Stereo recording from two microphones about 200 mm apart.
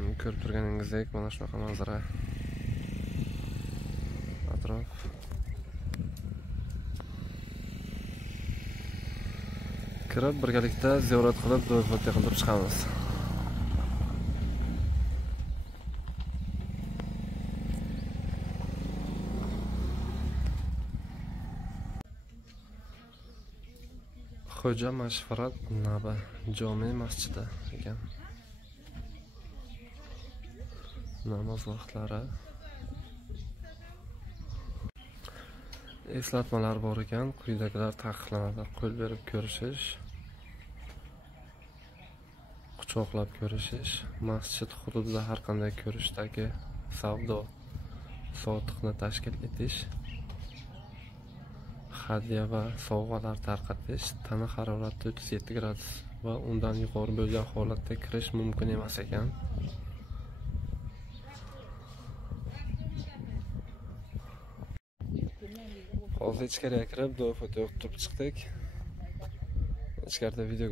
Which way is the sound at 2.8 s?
35° left (ahead or behind).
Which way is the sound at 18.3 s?
35° left (ahead or behind).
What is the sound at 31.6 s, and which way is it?
Speech, 5° right (ahead or behind).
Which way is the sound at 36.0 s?
5° right (ahead or behind).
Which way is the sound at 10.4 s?
Centre (ahead or behind).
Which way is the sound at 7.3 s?
25° right (ahead or behind).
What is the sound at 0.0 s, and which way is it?
Speech, centre (ahead or behind).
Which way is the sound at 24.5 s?
5° right (ahead or behind).